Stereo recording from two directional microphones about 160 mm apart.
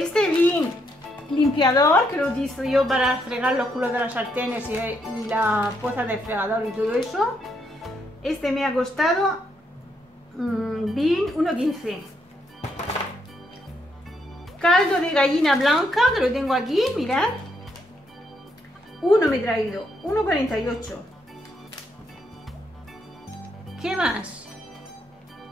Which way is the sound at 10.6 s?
Centre (ahead or behind).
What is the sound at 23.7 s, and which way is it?
Speech, 5° right (ahead or behind).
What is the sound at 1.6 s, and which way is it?
A woman's voice, 20° left (ahead or behind).